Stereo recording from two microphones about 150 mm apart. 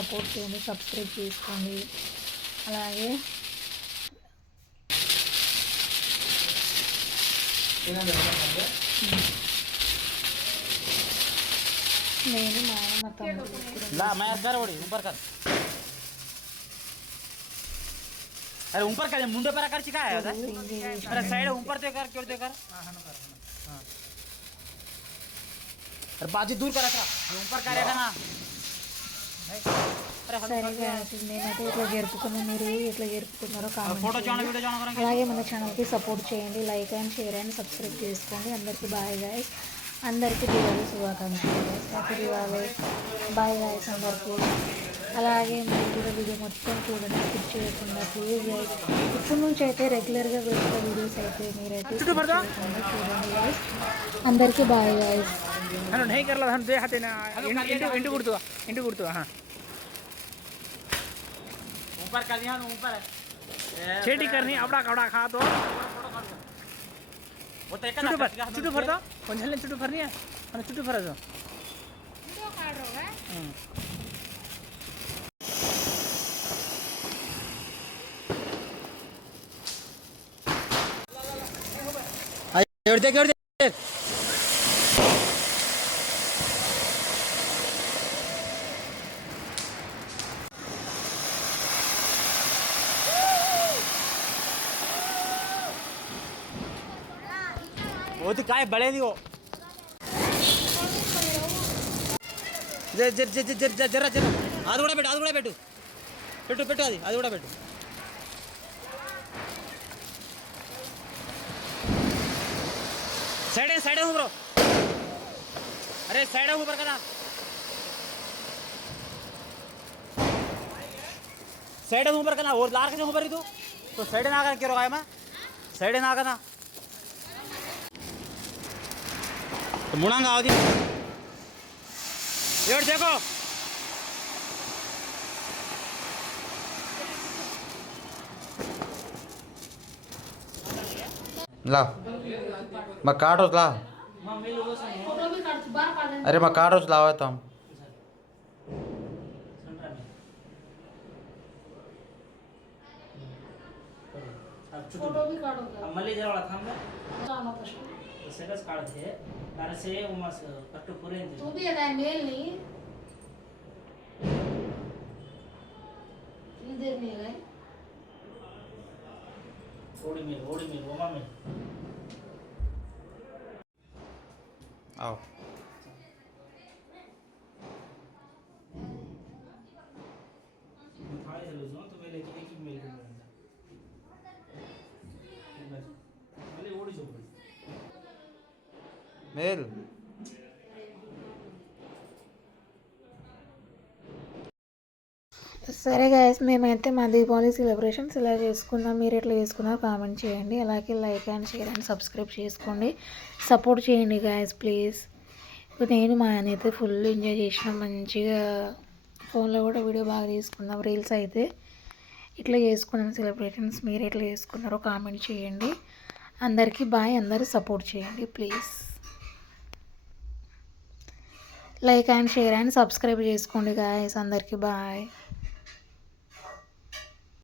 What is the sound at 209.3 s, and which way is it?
Speech, 50° left (ahead or behind).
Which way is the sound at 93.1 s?
10° left (ahead or behind).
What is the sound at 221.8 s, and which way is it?
Speech, 25° left (ahead or behind).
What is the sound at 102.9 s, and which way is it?
Speech, 25° right (ahead or behind).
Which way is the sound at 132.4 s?
5° left (ahead or behind).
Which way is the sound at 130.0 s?
30° right (ahead or behind).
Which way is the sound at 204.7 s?
10° left (ahead or behind).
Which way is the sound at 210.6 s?
20° left (ahead or behind).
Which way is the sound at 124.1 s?
20° right (ahead or behind).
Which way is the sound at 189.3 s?
25° right (ahead or behind).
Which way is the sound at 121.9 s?
45° right (ahead or behind).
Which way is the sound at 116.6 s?
20° right (ahead or behind).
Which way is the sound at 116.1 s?
35° right (ahead or behind).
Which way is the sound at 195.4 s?
30° left (ahead or behind).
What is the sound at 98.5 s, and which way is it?
A man's voice, 45° right (ahead or behind).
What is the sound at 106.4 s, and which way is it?
Speech, 35° right (ahead or behind).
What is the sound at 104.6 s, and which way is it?
A man's voice, 45° right (ahead or behind).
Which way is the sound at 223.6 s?
15° left (ahead or behind).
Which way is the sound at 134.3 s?
10° left (ahead or behind).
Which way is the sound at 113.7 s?
35° right (ahead or behind).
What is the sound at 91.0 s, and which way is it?
Vehicle, 10° left (ahead or behind).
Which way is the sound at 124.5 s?
Centre (ahead or behind).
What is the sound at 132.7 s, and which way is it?
Speech, 20° right (ahead or behind).